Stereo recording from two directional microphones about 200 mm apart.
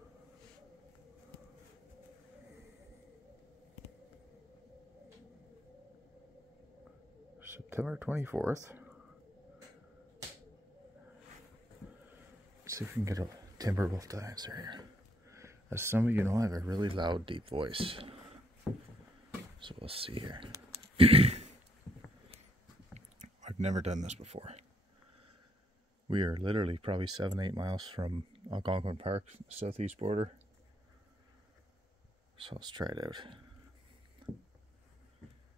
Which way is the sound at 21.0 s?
30° right (ahead or behind).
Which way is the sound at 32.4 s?
25° right (ahead or behind).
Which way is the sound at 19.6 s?
25° right (ahead or behind).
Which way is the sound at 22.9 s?
35° right (ahead or behind).